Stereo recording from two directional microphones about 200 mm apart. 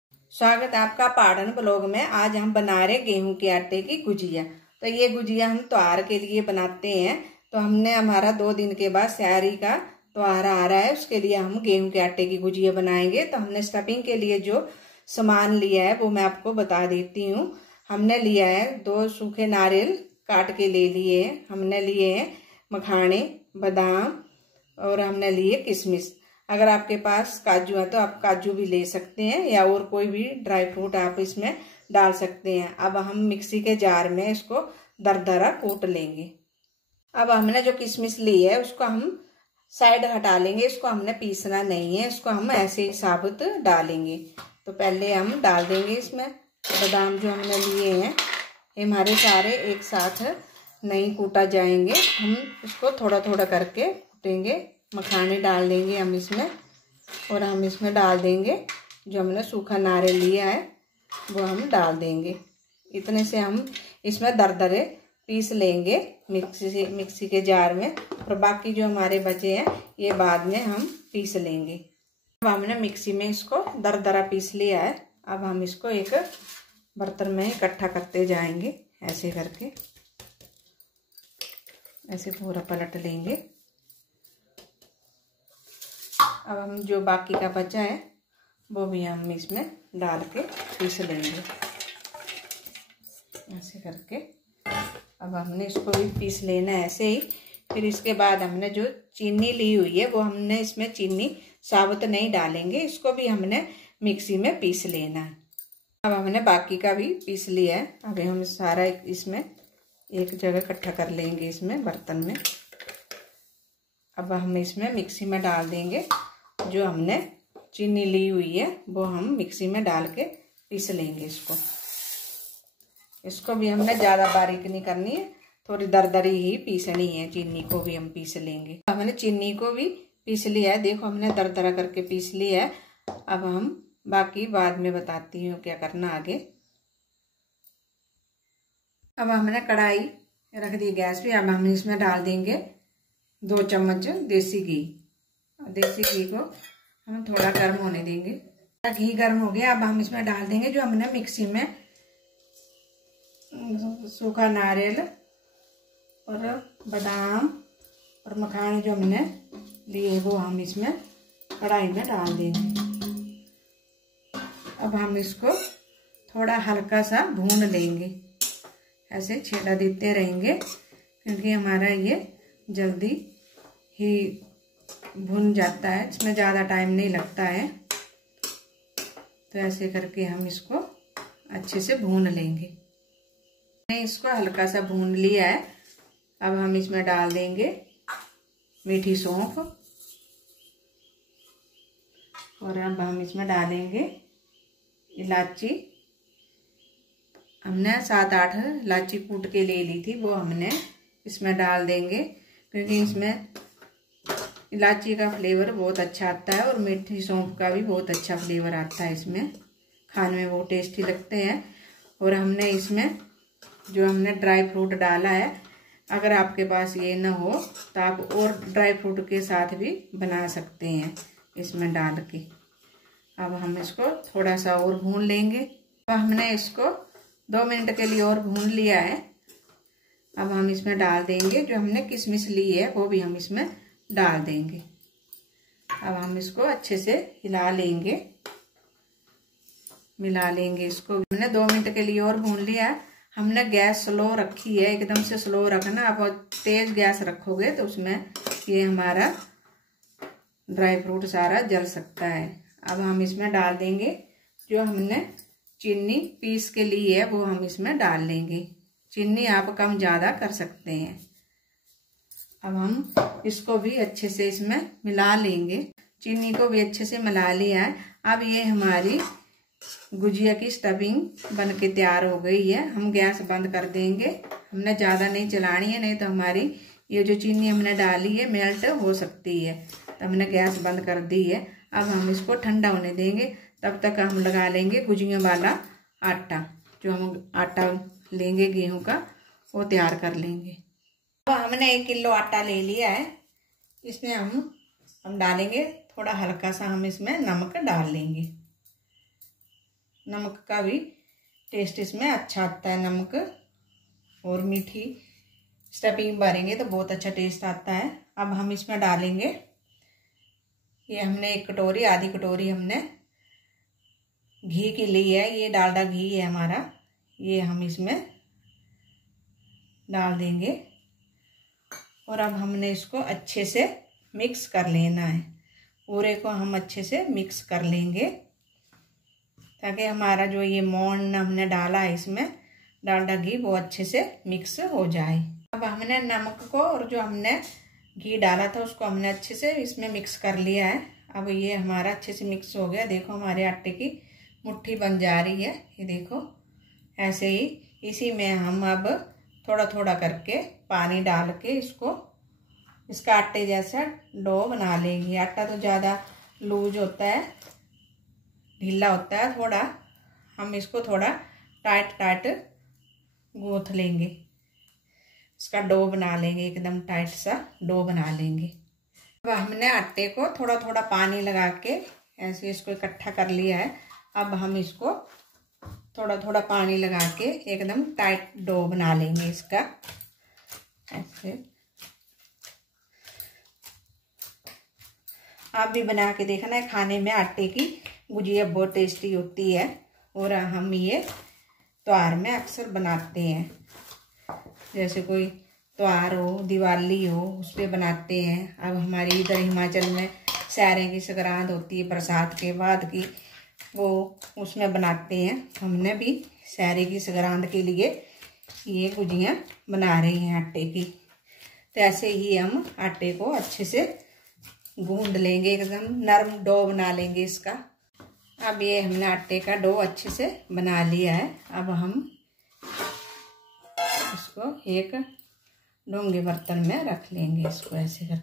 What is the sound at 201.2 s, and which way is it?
A woman's voice, 45° right (ahead or behind).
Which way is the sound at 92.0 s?
20° right (ahead or behind).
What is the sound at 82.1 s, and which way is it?
Speech, 35° left (ahead or behind).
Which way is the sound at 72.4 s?
35° left (ahead or behind).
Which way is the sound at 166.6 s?
45° right (ahead or behind).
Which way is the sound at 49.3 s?
30° left (ahead or behind).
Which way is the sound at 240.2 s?
45° right (ahead or behind).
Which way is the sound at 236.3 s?
45° right (ahead or behind).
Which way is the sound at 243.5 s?
45° right (ahead or behind).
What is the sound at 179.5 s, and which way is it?
Speech, 45° right (ahead or behind).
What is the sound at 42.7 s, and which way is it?
Speech, 30° left (ahead or behind).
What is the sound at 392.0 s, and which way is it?
A woman's voice, 40° right (ahead or behind).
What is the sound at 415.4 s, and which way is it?
Speech, 45° right (ahead or behind).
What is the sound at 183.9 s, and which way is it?
Speech, 45° right (ahead or behind).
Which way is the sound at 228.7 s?
45° right (ahead or behind).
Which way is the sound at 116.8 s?
30° left (ahead or behind).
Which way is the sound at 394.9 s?
45° right (ahead or behind).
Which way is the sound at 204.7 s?
45° right (ahead or behind).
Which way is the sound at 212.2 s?
45° right (ahead or behind).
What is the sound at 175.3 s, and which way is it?
Speech, 45° right (ahead or behind).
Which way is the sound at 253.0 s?
45° right (ahead or behind).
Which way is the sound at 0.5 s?
35° left (ahead or behind).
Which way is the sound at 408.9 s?
40° right (ahead or behind).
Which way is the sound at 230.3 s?
45° right (ahead or behind).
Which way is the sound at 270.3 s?
45° right (ahead or behind).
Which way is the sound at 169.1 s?
45° right (ahead or behind).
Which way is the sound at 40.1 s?
35° left (ahead or behind).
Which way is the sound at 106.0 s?
35° left (ahead or behind).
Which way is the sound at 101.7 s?
40° left (ahead or behind).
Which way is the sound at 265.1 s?
40° right (ahead or behind).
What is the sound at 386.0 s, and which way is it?
A woman's voice, 30° right (ahead or behind).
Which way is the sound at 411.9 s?
40° right (ahead or behind).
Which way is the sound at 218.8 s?
45° right (ahead or behind).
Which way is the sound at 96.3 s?
30° left (ahead or behind).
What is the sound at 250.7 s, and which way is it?
Speech, 45° right (ahead or behind).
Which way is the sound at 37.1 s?
35° left (ahead or behind).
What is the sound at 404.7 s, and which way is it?
Speech, 35° right (ahead or behind).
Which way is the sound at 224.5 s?
40° right (ahead or behind).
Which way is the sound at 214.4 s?
45° right (ahead or behind).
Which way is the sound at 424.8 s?
40° right (ahead or behind).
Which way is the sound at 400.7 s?
45° right (ahead or behind).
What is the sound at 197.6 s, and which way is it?
A woman's voice, 45° right (ahead or behind).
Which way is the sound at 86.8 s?
30° left (ahead or behind).